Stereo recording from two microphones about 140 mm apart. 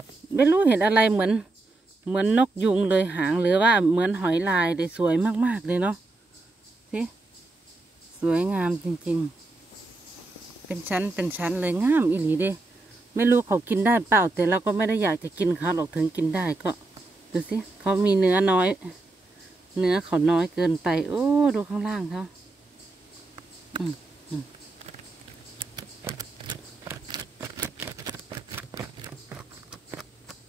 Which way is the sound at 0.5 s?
15° right (ahead or behind).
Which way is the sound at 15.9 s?
10° right (ahead or behind).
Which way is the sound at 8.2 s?
10° right (ahead or behind).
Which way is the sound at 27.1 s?
30° right (ahead or behind).